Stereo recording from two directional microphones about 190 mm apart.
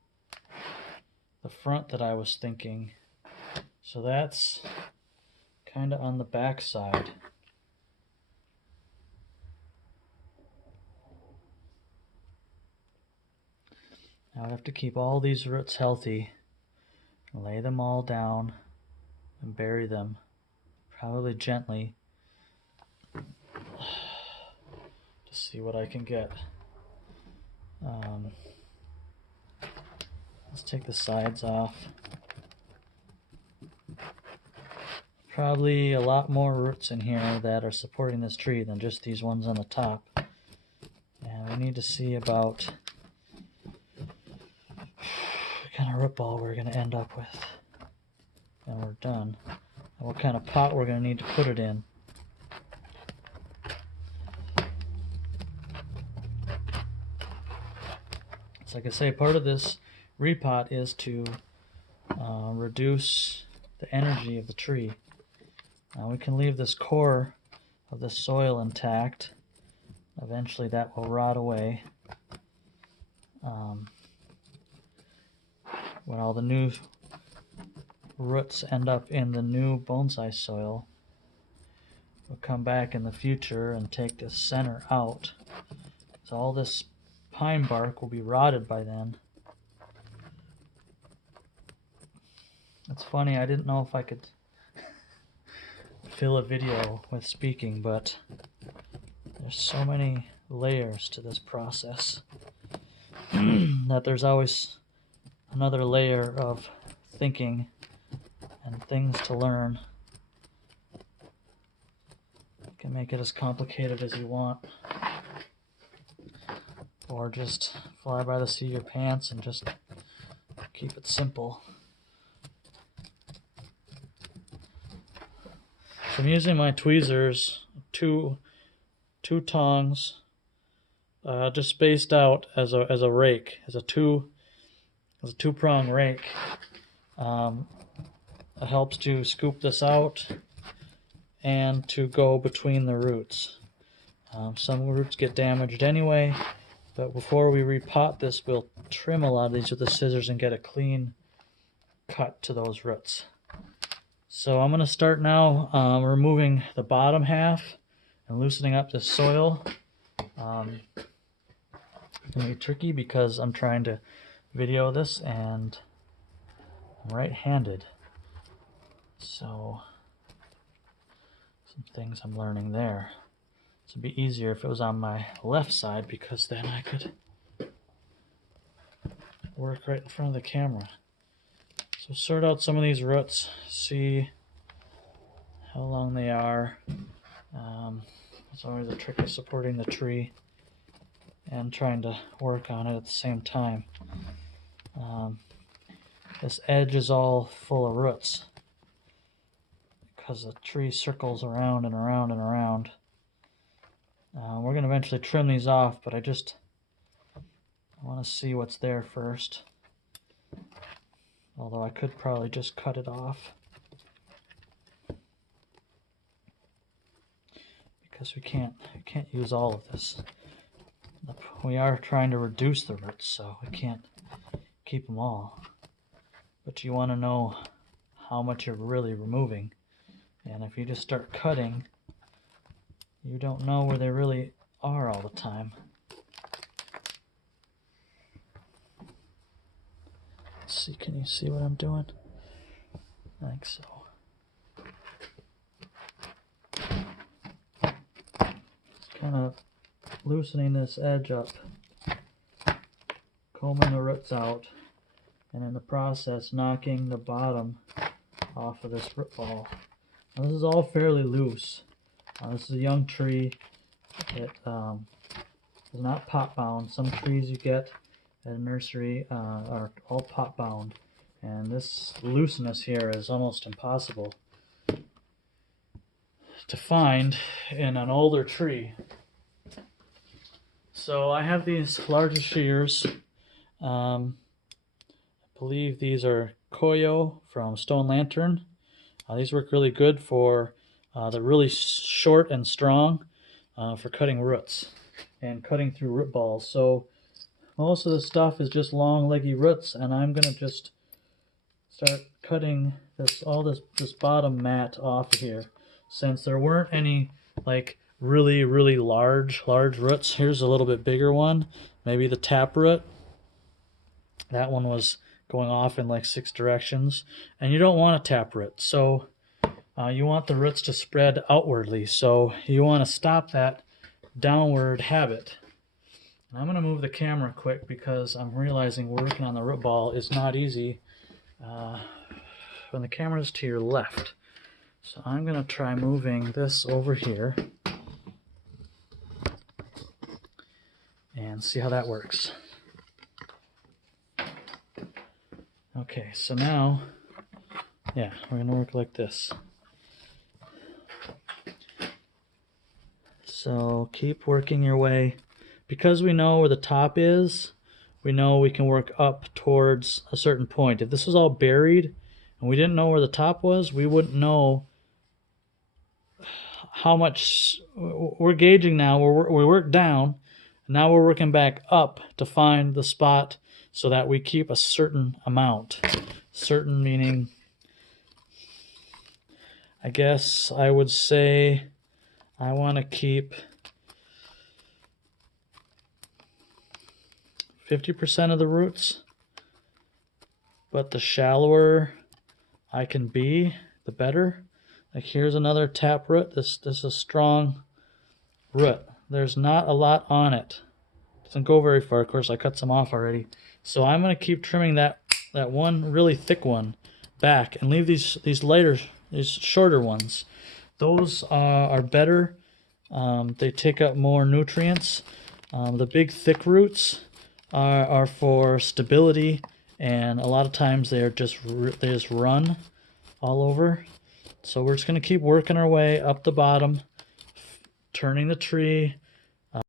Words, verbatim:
the front that I was thinking. So that's kind of on the back side. Now I have to keep all these roots healthy, lay them all down and bury them, probably gently, to see what I can get. Um, let's take the sides off. Probably a lot more roots in here that are supporting this tree than just these ones on the top. And we need to see about what kind of root ball we're going to end up with. And we're done. And what kind of pot we're going to need to put it in. So like I say, part of this repot is to uh, reduce the energy of the tree. Now we can leave this core of the soil intact. Eventually that will rot away. Um, when all the new roots end up in the new bonsai soil, we'll come back in the future and take the center out. So all this pine bark will be rotted by then. It's funny, I didn't know if I could fill a video with speaking, but there's so many layers to this process that there's always another layer of thinking and things to learn. You can make it as complicated as you want, or just fly by the seat of your pants and just keep it simple. So I'm using my tweezers, two two tongs, uh, just spaced out as a as a rake, as a two as a two prong rake. Um, it helps to scoop this out and to go between the roots. Um, some roots get damaged anyway, but before we repot this, we'll trim a lot of these with the scissors and get a clean cut to those roots. So I'm going to start now um, removing the bottom half and loosening up the soil. Um, it's going to be tricky because I'm trying to video this and I'm right-handed. So some things I'm learning there. This would be easier if it was on my left side, because then I could work right in front of the camera. So sort out some of these roots, see how long they are. Um, it's always a trick of supporting the tree and trying to work on it at the same time. Um, this edge is all full of roots because the tree circles around and around and around. Uh, we're going to eventually trim these off, but I just want to see what's there first. Although I could probably just cut it off. because we can't we can't use all of this. We are trying to reduce the roots, so we can't keep them all. But you want to know how much you're really removing. And if you just start cutting, you don't know where they really are all the time. Let's see, can you see what I'm doing? I think so. Just kind of loosening this edge up, combing the roots out, and in the process knocking the bottom off of this root ball. Now this is all fairly loose. Uh, this is a young tree. It um, is not pot bound. Some trees you get at a nursery uh, are all pot bound, and this looseness here is almost impossible to find in an older tree. So I have these larger shears. Um, I believe these are Koyo from Stone Lantern. Uh, these work really good for uh, they're really short and strong uh, for cutting roots and cutting through root balls. So most of the stuff is just long leggy roots, and I'm gonna just start cutting this all this this bottom mat off here. Since there weren't any like really really large large roots, here's a little bit bigger one, maybe the taproot. That one was going off in like six directions, and you don't want a taproot, so uh, you want the roots to spread outwardly, so you want to stop that downward habit. And I'm going to move the camera quick because I'm realizing working on the root ball is not easy uh, when the camera is to your left. So I'm going to try moving this over here and see how that works. Okay, so now, yeah, we're going to work like this. So keep working your way. Because we know where the top is, we know we can work up towards a certain point. If this was all buried and we didn't know where the top was, we wouldn't know how much. We're gauging now. We're, we work down, and now we're working back up to find the spot so that we keep a certain amount. Certain meaning, I guess I would say I want to keep fifty percent of the roots, but the shallower I can be, the better. Like here's another taproot. This, this is a strong root. There's not a lot on it. Doesn't go very far. Of course, I cut some off already. So I'm going to keep trimming that that one really thick one back and leave these these lighter, these shorter ones. Those uh, are better. Um, they take up more nutrients. Um, the big thick roots are, are for stability, and a lot of times they're just they just run all over. So we're just going to keep working our way up the bottom, turning the tree.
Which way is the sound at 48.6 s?
35° left (ahead or behind).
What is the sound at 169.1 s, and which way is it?
Speech, 25° left (ahead or behind).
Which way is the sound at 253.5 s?
40° left (ahead or behind).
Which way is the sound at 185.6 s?
45° left (ahead or behind).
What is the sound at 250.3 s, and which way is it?
Speech, 30° left (ahead or behind).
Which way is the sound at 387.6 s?
40° left (ahead or behind).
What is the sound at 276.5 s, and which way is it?
Speech, 45° left (ahead or behind).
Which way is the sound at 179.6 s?
45° left (ahead or behind).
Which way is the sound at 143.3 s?
35° left (ahead or behind).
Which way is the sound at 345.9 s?
45° left (ahead or behind).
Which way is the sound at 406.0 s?
40° left (ahead or behind).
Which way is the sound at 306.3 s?
50° left (ahead or behind).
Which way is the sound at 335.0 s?
10° left (ahead or behind).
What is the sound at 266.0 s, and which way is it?
Speech, 30° left (ahead or behind).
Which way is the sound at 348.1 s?
45° left (ahead or behind).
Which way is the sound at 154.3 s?
40° left (ahead or behind).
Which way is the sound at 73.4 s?
40° left (ahead or behind).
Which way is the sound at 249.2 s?
30° left (ahead or behind).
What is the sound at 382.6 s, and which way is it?
Speech, 40° left (ahead or behind).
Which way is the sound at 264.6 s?
30° left (ahead or behind).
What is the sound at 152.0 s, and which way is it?
Speech, 40° left (ahead or behind).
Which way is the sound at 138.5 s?
30° left (ahead or behind).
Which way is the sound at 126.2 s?
40° left (ahead or behind).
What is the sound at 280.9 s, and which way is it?
Speech, 5° right (ahead or behind).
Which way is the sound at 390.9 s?
40° left (ahead or behind).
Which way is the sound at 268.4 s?
45° left (ahead or behind).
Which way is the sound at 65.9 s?
40° left (ahead or behind).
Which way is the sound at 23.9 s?
35° left (ahead or behind).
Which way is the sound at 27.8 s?
35° left (ahead or behind).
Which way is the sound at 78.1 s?
35° left (ahead or behind).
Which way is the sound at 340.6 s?
20° left (ahead or behind).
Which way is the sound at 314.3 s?
40° left (ahead or behind).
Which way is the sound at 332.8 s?
5° left (ahead or behind).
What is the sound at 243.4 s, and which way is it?
Speech, 40° left (ahead or behind).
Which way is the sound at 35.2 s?
35° left (ahead or behind).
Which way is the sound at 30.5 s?
40° left (ahead or behind).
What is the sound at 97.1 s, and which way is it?
Speech, 35° left (ahead or behind).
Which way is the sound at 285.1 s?
30° left (ahead or behind).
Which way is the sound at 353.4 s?
35° left (ahead or behind).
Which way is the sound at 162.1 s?
40° left (ahead or behind).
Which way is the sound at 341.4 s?
20° left (ahead or behind).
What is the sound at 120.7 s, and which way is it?
Speech, 25° left (ahead or behind).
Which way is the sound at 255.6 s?
40° left (ahead or behind).